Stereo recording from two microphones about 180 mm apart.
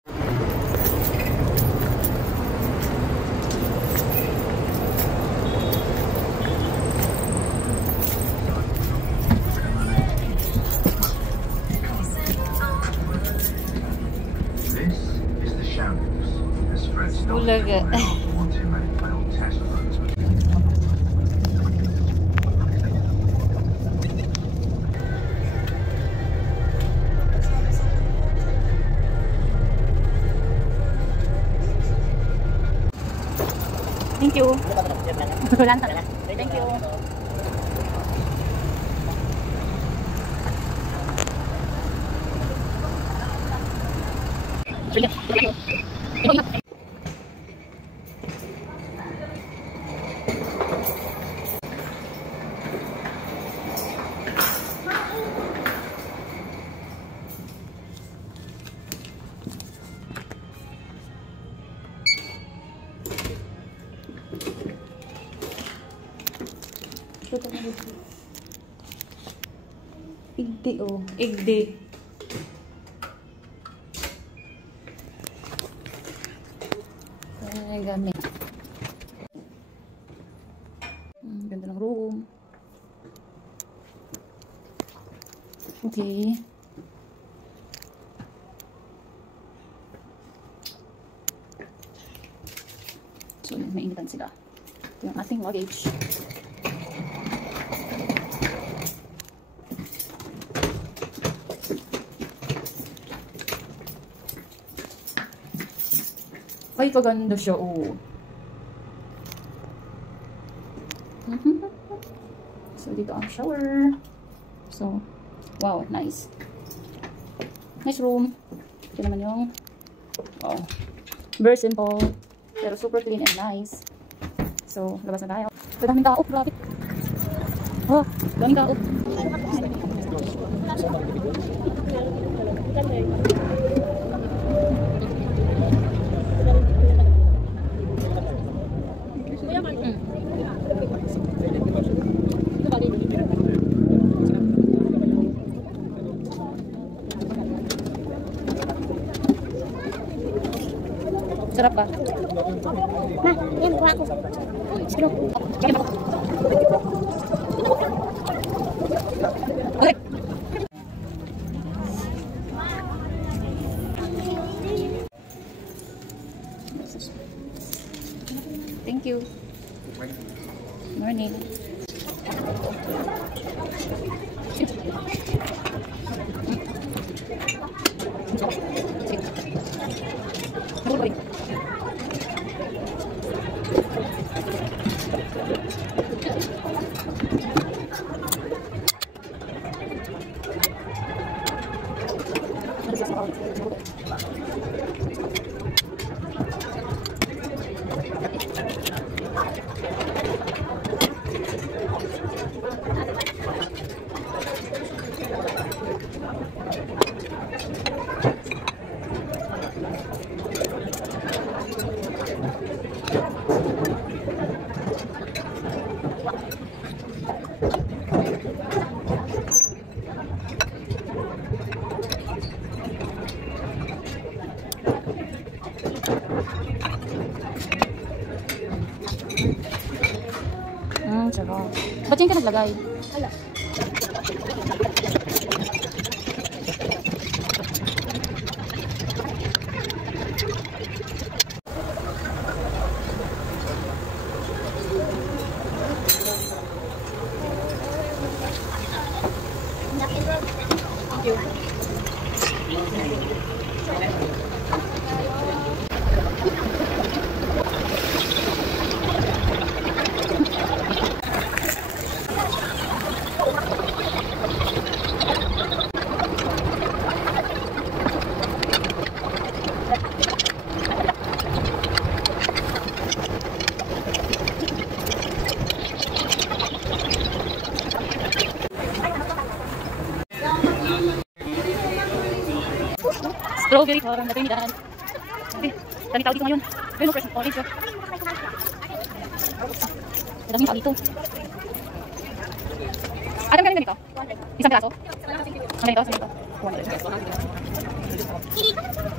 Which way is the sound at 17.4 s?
35° left (ahead or behind).